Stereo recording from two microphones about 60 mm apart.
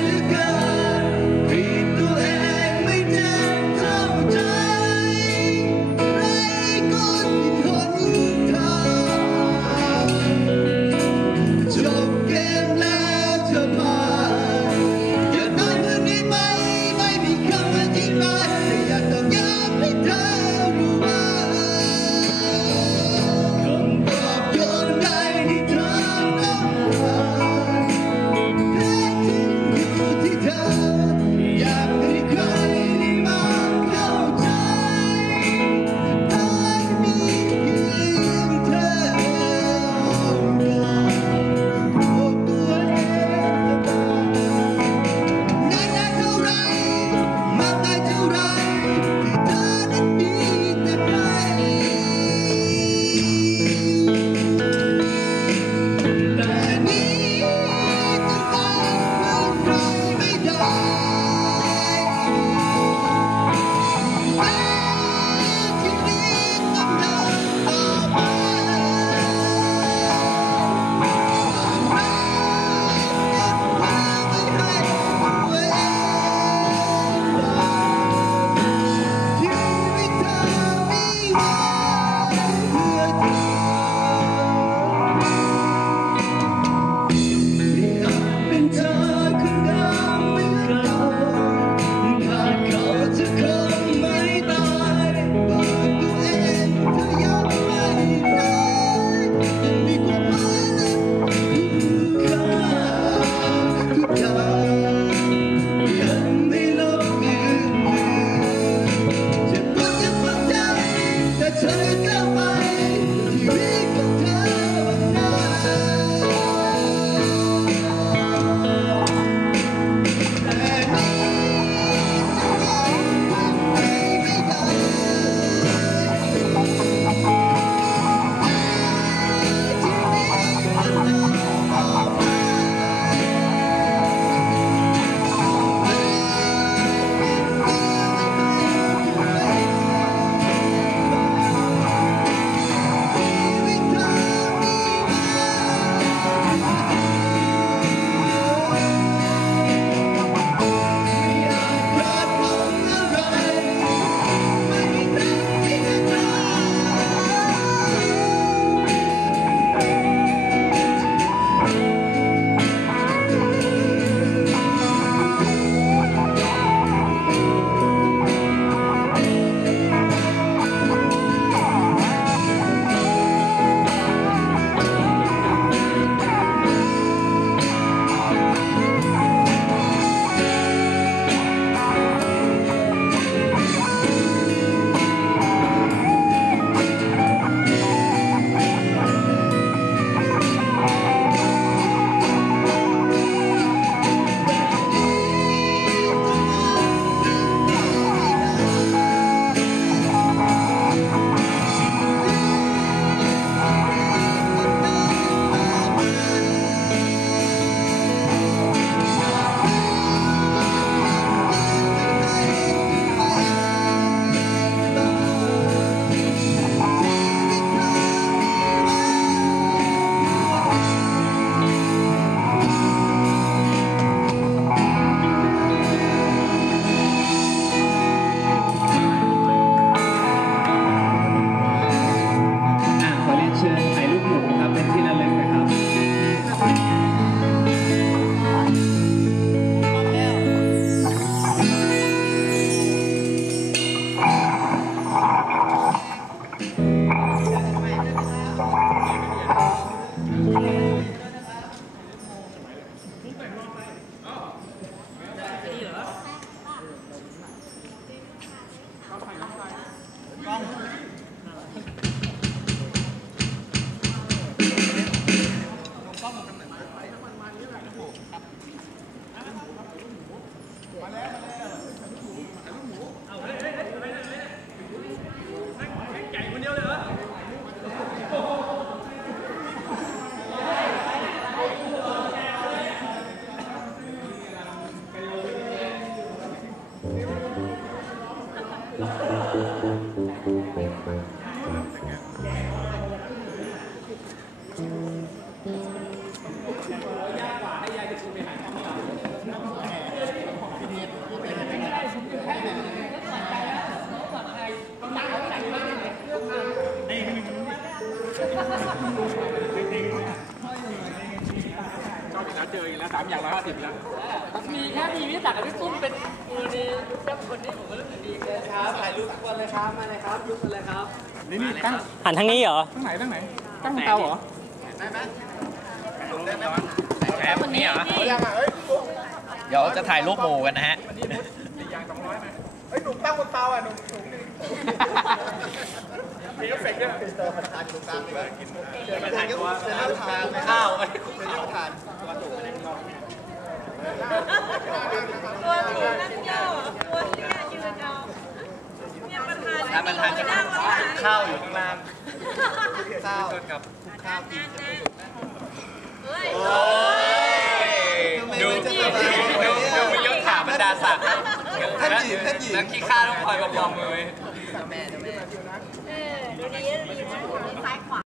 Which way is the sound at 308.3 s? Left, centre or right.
Right.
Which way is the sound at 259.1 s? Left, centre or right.
Right.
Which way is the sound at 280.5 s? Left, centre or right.
Right.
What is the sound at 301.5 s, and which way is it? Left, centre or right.
Chatter, right.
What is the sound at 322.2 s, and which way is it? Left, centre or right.
Speech, centre.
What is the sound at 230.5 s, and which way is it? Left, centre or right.
Music, centre.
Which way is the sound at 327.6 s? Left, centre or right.
Right.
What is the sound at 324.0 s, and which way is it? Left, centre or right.
A man's voice, centre.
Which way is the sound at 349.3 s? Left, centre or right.
Centre.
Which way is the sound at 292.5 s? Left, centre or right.
Right.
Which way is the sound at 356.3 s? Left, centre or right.
Centre.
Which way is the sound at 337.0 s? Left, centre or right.
Right.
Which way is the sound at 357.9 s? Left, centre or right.
Centre.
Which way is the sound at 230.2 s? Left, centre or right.
Right.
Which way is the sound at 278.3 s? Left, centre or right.
Right.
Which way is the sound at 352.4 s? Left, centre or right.
Centre.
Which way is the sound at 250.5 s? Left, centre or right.
Right.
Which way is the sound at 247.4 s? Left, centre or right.
Centre.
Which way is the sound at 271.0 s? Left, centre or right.
Right.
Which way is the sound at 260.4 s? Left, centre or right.
Right.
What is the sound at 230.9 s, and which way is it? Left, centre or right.
Music, centre.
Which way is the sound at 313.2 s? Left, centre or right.
Right.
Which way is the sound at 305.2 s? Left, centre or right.
Right.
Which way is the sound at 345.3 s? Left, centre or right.
Centre.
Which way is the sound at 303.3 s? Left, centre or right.
Right.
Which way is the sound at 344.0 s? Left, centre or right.
Centre.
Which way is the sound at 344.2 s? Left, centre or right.
Centre.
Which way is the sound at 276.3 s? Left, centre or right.
Right.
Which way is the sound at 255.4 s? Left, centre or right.
Right.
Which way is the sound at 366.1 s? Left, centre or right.
Centre.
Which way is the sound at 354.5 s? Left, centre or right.
Right.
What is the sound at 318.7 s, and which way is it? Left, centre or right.
Speech, right.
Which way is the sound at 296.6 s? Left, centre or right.
Right.